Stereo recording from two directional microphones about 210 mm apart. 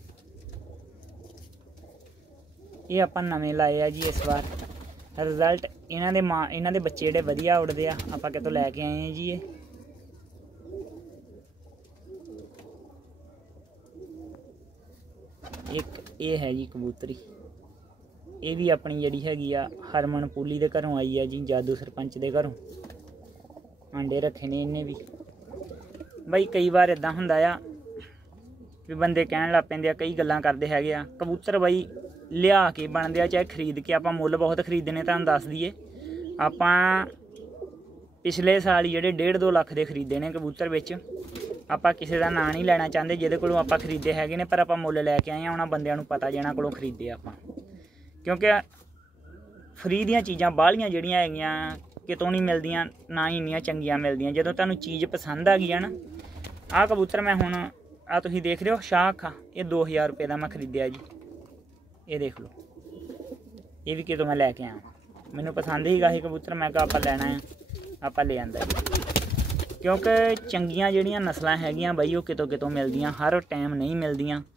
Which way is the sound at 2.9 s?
15° right (ahead or behind).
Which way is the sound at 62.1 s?
5° right (ahead or behind).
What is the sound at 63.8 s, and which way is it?
Speech, 10° right (ahead or behind).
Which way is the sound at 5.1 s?
15° right (ahead or behind).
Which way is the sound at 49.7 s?
5° left (ahead or behind).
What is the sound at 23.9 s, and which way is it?
Speech, 20° right (ahead or behind).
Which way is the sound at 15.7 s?
20° right (ahead or behind).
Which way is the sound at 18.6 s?
20° right (ahead or behind).